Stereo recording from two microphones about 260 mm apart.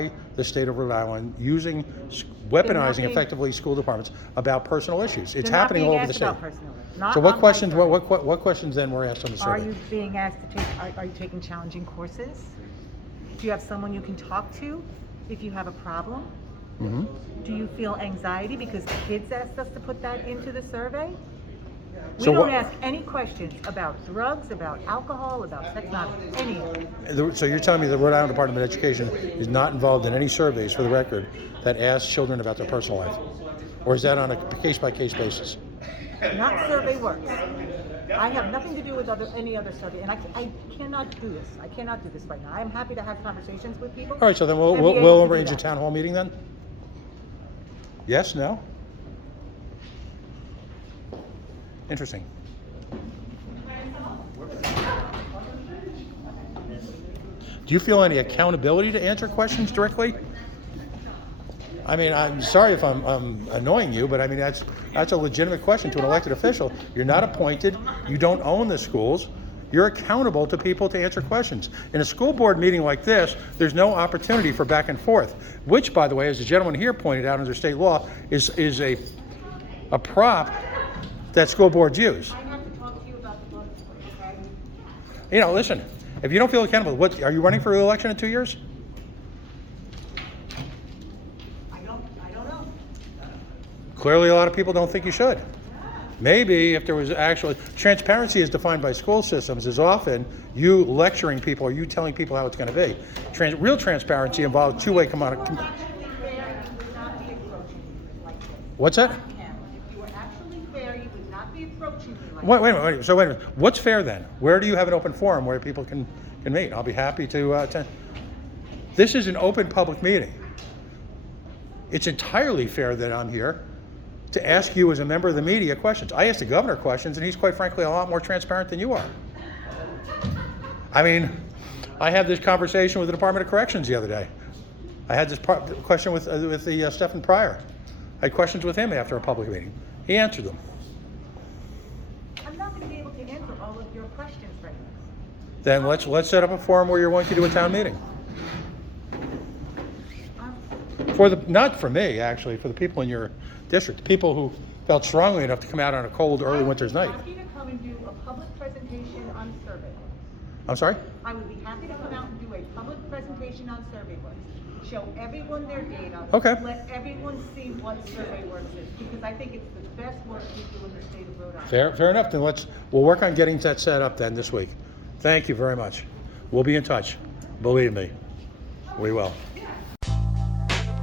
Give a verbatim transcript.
the state of Rhode Island using, weaponizing being, effectively school departments about personal issues. It's happening all over the state. So what questions? What, what what questions then were asked on the survey? Are you being asked to take? Are, are you taking challenging courses? Do you have someone you can talk to if you have a problem? Mm-hmm. Do you feel anxiety because kids asked us to put that into the survey? We so don't what, ask any questions about drugs, about alcohol, about sex, not any of it. So you're telling me the Rhode Island Department of Education is not involved in any surveys, for the record, that ask children about their personal life? Or is that on a case-by-case basis? Not survey works. I have nothing to do with other, any other survey, and I, I cannot do this. I cannot do this right now. I'm happy to have conversations with people. All right, so then we'll, we'll, we'll arrange a town hall meeting then? Yes, no? Interesting. Do you feel any accountability to answer questions directly? I mean, I'm sorry if I'm, I'm annoying you, but I mean, that's that's a legitimate question to an elected official. You're not appointed. You don't own the schools. You're accountable to people to answer questions. In a school board meeting like this, there's no opportunity for back and forth, which, by the way, as the gentleman here pointed out under state law, is, is a, a prop that school boards use. I have to talk to you about the book, okay? You know, listen, if you don't feel accountable, what, are you running for re-election in two years? I don't, I don't know. Clearly a lot of people don't think you should. Maybe if there was actually, transparency is defined by school systems as often you lecturing people or you telling people how it's going to be. Trans, real transparency involves two-way command. What's that? Wait, wait a minute, wait, so wait a minute. What's fair then? Where do you have an open forum where people can, can meet? I'll be happy to uh, attend. This is an open public meeting. It's entirely fair that I'm here to ask you as a member of the media questions. I asked the governor questions, and he's quite frankly a lot more transparent than you are. I mean, I had this conversation with the Department of Corrections the other day. I had this par- question with, uh, with the uh, Stephen Pryor. I had questions with him after a public meeting. He answered them. I'm not going to be able to answer all of your questions right now. Then let's let's set up a forum where you're willing to do a town meeting. Um, for the not for me actually, for the people in your district, the people who felt strongly enough to come out on a cold early winter's night. I would be happy to come and do a public presentation on survey. I'm sorry? I would be happy to come out and do a public presentation on SurveyWorks. Show everyone their data. Okay. Let everyone see what SurveyWorks is, because I think it's the best work we do in the state of Rhode Island. Fair, fair enough. Then let's we'll work on getting that set up then this week. Thank you very much. We'll be in touch. Believe me, we will.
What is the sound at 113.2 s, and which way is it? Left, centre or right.
A man's voice, centre.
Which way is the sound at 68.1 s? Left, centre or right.
Centre.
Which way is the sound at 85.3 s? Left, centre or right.
Centre.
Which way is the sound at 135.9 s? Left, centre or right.
Centre.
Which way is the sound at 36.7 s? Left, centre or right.
Centre.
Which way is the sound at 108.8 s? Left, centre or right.
Centre.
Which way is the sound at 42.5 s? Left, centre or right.
Centre.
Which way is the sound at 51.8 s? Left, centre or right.
Centre.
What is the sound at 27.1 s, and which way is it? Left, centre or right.
A man's voice, centre.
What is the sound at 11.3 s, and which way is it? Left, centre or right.
A woman's voice, centre.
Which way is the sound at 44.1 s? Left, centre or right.
Centre.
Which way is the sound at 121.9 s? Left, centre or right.
Centre.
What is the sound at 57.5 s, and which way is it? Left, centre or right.
A man's voice, centre.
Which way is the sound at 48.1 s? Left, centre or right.
Centre.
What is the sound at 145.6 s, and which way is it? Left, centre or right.
A man's voice, centre.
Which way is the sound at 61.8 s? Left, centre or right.
Centre.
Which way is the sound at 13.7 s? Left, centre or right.
Centre.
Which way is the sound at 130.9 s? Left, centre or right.
Centre.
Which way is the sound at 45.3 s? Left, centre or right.
Centre.